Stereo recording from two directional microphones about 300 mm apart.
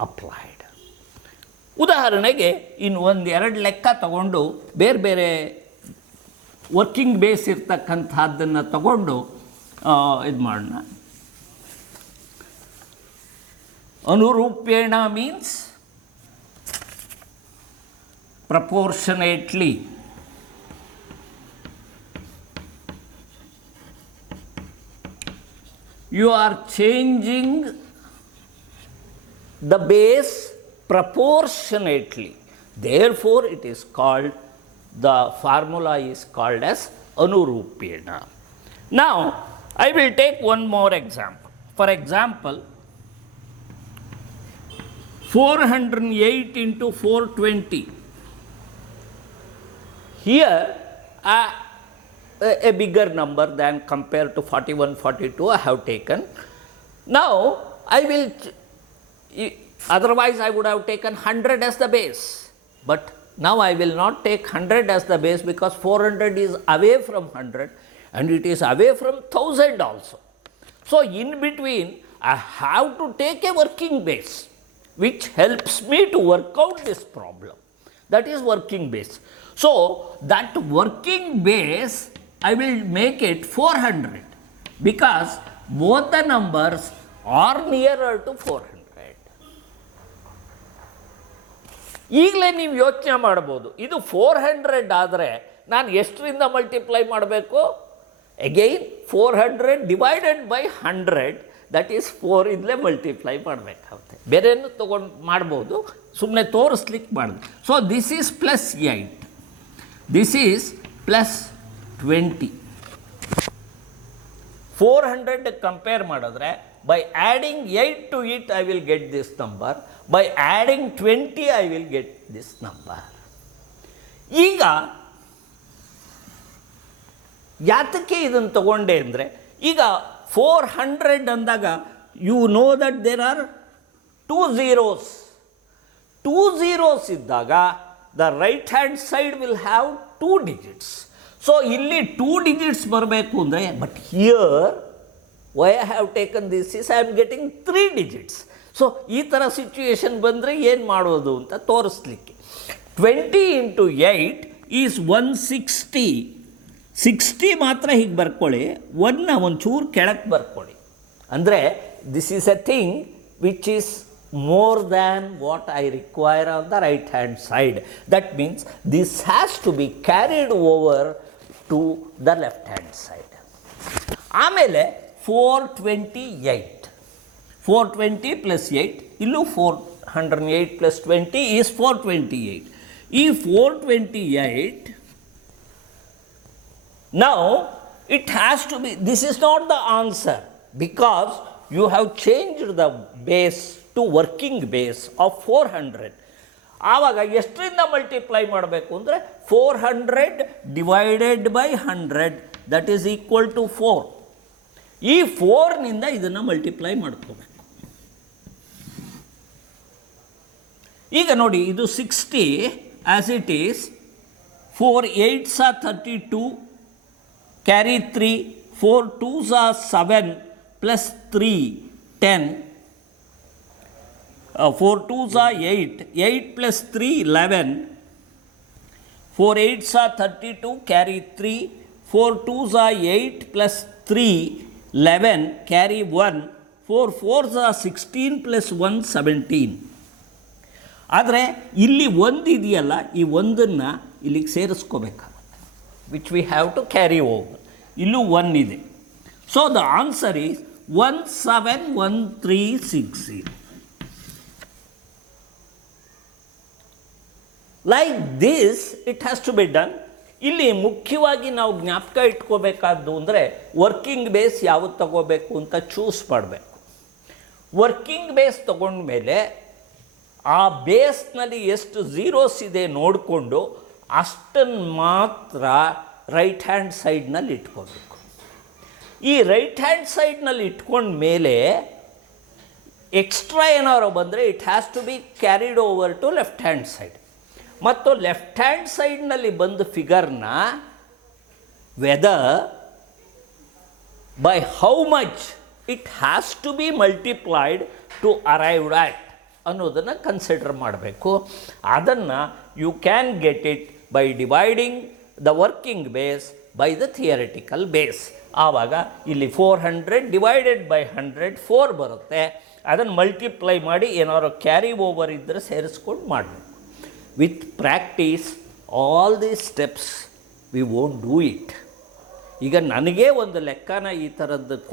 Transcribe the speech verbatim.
Applied. ಉದಾಹರಣೆಗೆ ಇನ್ನು ಒಂದು ಎರಡು ಲೆಕ್ಕ ತಗೊಂಡು ಬೇರೆ ಬೇರೆ ವರ್ಕಿಂಗ್ ಬೇಸ್ ಇರ್ತಕ್ಕಂಥದ್ದನ್ನು ತಗೊಂಡು ಇದು ಮಾಡೋಣ. ಅನುರೂಪೇಣ means proportionately. You are changing the base proportionately. Therefore, it is called, the formula is called as Anurupena. Now, I will take one more example. For example, four hundred eight into four hundred twenty. Here, I a bigger number than compared to forty-one, forty-two I have taken. Now, I will, otherwise I would have taken one hundred as the base, but now I will not take one hundred as the base because four hundred is away from one hundred and it is away from one thousand also. So, in between I have to take a working base which helps me to work out this problem. That is working base. So, that working base I will make it four hundred because both the numbers are nearer to four hundred. ಈಗಲೇ ನೀವು ಯೋಚನೆ ಮಾಡ್ಬೋದು, ಇದು four hundred ಆದರೆ ನಾನು ಎಷ್ಟರಿಂದ multiply ಮಾಡಬೇಕು? Again four hundred divided by hundred, that is four ಇಂದಲೇ multiply ಮಾಡಬೇಕಾಗುತ್ತೆ. ಬೇರೆಯನ್ನು ತೊಗೊಂಡು ಮಾಡ್ಬೋದು, ಸುಮ್ಮನೆ ತೋರಿಸ್ಲಿಕ್ಕೆ ಮಾಡಿದೆ. So this is plus eight, this is plus twenty. Four hundred compare ಮಾಡಿದ್ರೆ by adding eight to it I will get this number, by adding twenty I will get this number. ಈಗ ಯಾತಕ್ಕೆ ಇದನ್ನು ತಗೊಂಡೆ ಅಂದರೆ, ಈಗ ಫೋರ್ ಹಂಡ್ರೆಡ್ ಅಂದಾಗ you know that there are two zeros. Two zeros ಇದ್ದಾಗ the right hand side will have two digits. So ಇಲ್ಲಿ two digits ಬರಬೇಕು ಅಂದರೆ, but here why I have taken this is I am getting three digits. So ಈ ಥರ situation ಬಂದರೆ ಏನು ಮಾಡೋದು ಅಂತ ತೋರಿಸ್ಲಿಕ್ಕೆ, twenty into eight is one sixty. Sixty ಮಾತ್ರ ಹೀಗೆ ಬರ್ಕೊಳ್ಳಿ, ಒನ್ನ ಒಂಚೂರು ಕೆಳಕ್ಕೆ ಬರ್ಕೊಳ್ಳಿ. ಅಂದರೆ this is A thing which is more than what I require on the right hand side. That means this has to be carried over to the left hand side. ಆಮೇಲೆ four twenty eight four twenty plus eight, illu four hundred eight plus twenty is four twenty-eight. E four twenty-eight, now it has to be, this is not the answer because you have changed the base to working base of four hundred. ಆವಾಗ ಎಷ್ಟರಿಂದ multiply ಮಾಡಬೇಕು ಅಂದರೆ four hundred divided by hundred that is equal to four. ಈ ಫೋರ್ನಿಂದ ಇದನ್ನು multiply ಮಾಡ್ಕೋಬೇಕು. ಈಗ ನೋಡಿ, ಇದು sixty as it is, four eights R thirty two, carry three, four twos R seven, plus three ten, four twos R eight, eight plus three eleven, four eights R thirty two, carry three, four twos R eight plus three eleven, carry one, four force R sixteen plus one seventeen. ಆದರೆ ಇಲ್ಲಿ ಒಂದು ಇದೆಯಲ್ಲ, ಈ ಒಂದನ್ನು ಇಲ್ಲಿಗೆ ಸೇರಿಸ್ಕೋಬೇಕಾಗುತ್ತೆ, which we have to carry over. ಇಲ್ಲೂ one ಇದೆ. So the answer is one seven one three six zero. Like this it has to be done. ಇಲ್ಲಿ ಮುಖ್ಯವಾಗಿ ನಾವು ಜ್ಞಾಪಕ ಇಟ್ಕೋಬೇಕಾದ್ದು ಅಂದರೆ ವರ್ಕಿಂಗ್ ಬೇಸ್ ಯಾವುದು ತಗೋಬೇಕು ಅಂತ ಚೂಸ್ ಮಾಡಬೇಕು. ವರ್ಕಿಂಗ್ ಬೇಸ್ ತಗೊಂಡ್ಮೇಲೆ ಆ ಬೇಸ್ನಲ್ಲಿ ಎಷ್ಟು ಝೀರೋಸ್ ಇದೆ ನೋಡಿಕೊಂಡು ಅಷ್ಟನ್ನು ಮಾತ್ರ ರೈಟ್ ಹ್ಯಾಂಡ್ ಸೈಡ್ನಲ್ಲಿ ಇಟ್ಕೋಬೇಕು. ಈ ರೈಟ್ ಹ್ಯಾಂಡ್ ಸೈಡ್ನಲ್ಲಿ ಇಟ್ಕೊಂಡ ಮೇಲೆ ಎಕ್ಸ್ಟ್ರಾ ಏನಾದ್ರು ಬಂದರೆ it has to B carried over to left hand side. ಮತ್ತು ಲೆಫ್ಟ್ ಹ್ಯಾಂಡ್ ಸೈಡ್ನಲ್ಲಿ ಬಂದ ಫಿಗರ್ನ weather by how much it has to B multiplied to arrived ಆಟ್ ಅನ್ನೋದನ್ನು ಕನ್ಸಿಡರ್ ಮಾಡಬೇಕು. ಅದನ್ನು you can get it by dividing the working base by the theoretical base. ಆವಾಗ ಇಲ್ಲಿ four hundred divided by hundred four ಬರುತ್ತೆ. ಅದನ್ನು multiply ಮಾಡಿ ಏನಾದ್ರು carry over ಇದ್ದರೆ ಸೇರಿಸ್ಕೊಂಡು ಮಾಡಬೇಕು. With practice, all these steps we won't do it. ಈಗ ನನಗೆ ಒಂದು ಲೆಕ್ಕನ ಈ ಥರದ್ದು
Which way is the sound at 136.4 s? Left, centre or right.
Centre.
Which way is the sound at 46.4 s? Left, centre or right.
Centre.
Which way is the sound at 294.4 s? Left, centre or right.
Centre.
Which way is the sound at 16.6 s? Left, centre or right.
Centre.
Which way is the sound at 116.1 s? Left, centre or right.
Centre.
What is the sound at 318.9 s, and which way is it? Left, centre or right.
Speech, right.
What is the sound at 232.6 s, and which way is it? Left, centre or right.
A man's voice, centre.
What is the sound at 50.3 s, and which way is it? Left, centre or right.
A man's voice, centre.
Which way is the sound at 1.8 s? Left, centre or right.
Centre.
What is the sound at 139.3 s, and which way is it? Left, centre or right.
A woman's voice, centre.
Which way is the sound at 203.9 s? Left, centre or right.
Right.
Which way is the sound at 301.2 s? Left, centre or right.
Right.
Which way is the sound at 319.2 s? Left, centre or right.
Centre.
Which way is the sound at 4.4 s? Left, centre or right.
Centre.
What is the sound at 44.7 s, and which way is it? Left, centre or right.
Speech, centre.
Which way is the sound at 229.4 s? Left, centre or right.
Centre.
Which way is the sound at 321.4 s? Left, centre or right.
Centre.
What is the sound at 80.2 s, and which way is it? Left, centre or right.
A woman's voice, centre.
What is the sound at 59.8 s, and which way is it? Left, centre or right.
A man's voice, centre.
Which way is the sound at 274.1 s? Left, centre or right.
Centre.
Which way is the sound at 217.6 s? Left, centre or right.
Centre.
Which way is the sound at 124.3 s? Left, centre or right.
Centre.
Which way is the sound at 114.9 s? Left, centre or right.
Centre.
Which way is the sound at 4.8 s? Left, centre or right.
Centre.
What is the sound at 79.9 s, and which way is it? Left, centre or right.
A man's voice, right.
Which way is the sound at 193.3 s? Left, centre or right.
Centre.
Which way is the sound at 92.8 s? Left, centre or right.
Centre.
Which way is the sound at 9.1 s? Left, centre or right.
Centre.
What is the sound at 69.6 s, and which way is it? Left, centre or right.
A woman's voice, centre.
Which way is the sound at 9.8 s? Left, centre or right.
Centre.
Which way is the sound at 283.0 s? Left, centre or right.
Centre.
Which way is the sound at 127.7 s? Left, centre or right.
Centre.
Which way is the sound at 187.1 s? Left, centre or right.
Centre.